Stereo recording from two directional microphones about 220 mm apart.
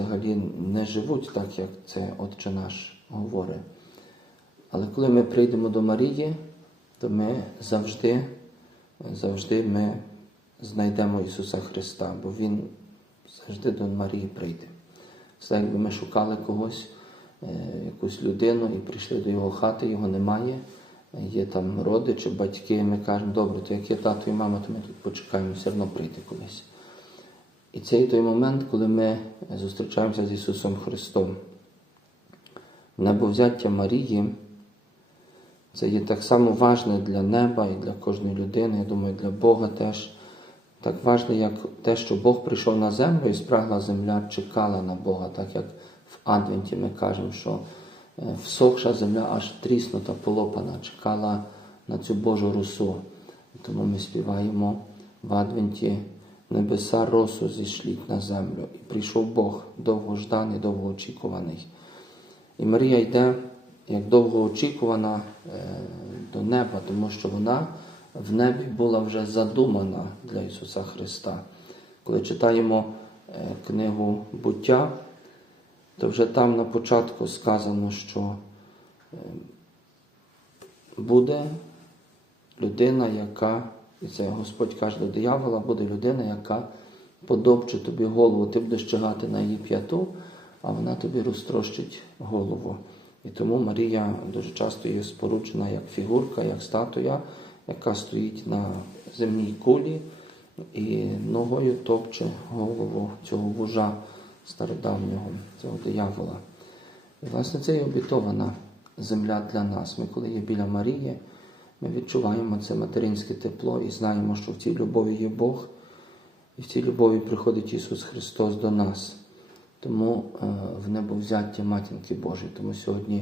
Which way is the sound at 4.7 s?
20° left (ahead or behind).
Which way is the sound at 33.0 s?
20° left (ahead or behind).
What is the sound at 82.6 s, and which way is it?
Speech, 20° left (ahead or behind).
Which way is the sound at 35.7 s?
20° left (ahead or behind).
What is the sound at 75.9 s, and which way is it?
A man's voice, 25° left (ahead or behind).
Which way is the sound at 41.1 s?
20° left (ahead or behind).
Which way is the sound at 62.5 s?
20° left (ahead or behind).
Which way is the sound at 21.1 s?
20° left (ahead or behind).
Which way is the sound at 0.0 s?
20° left (ahead or behind).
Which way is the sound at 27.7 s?
20° left (ahead or behind).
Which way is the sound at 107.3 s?
20° left (ahead or behind).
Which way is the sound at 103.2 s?
20° left (ahead or behind).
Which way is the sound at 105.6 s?
20° left (ahead or behind).